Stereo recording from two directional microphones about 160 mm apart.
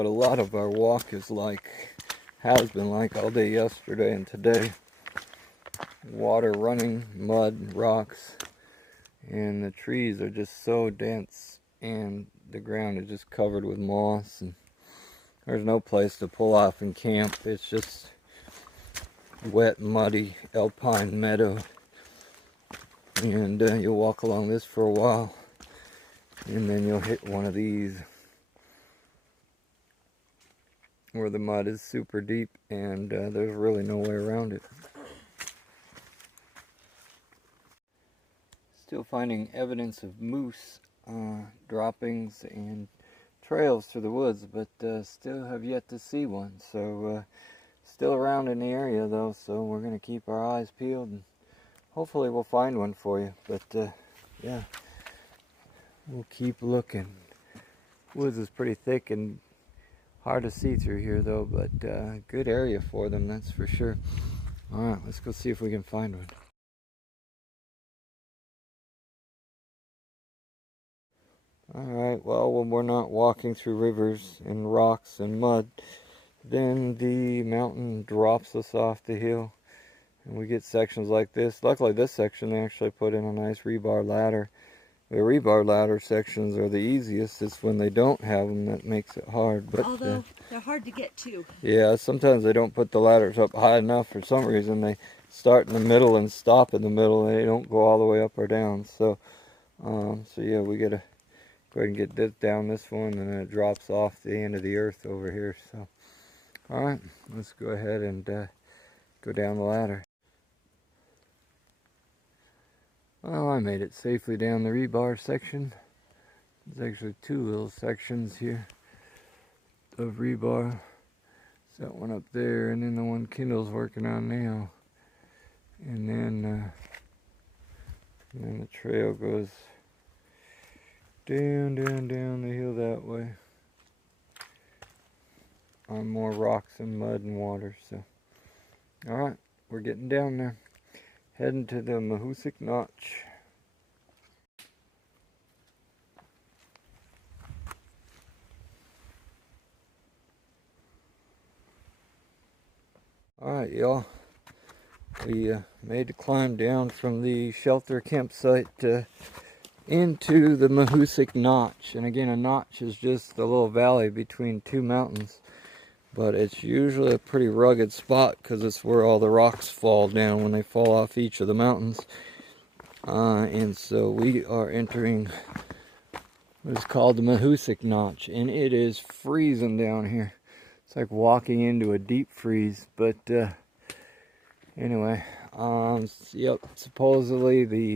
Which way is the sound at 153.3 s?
20° right (ahead or behind).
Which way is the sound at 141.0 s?
15° left (ahead or behind).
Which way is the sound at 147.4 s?
10° right (ahead or behind).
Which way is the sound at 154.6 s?
Centre (ahead or behind).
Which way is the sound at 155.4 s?
20° right (ahead or behind).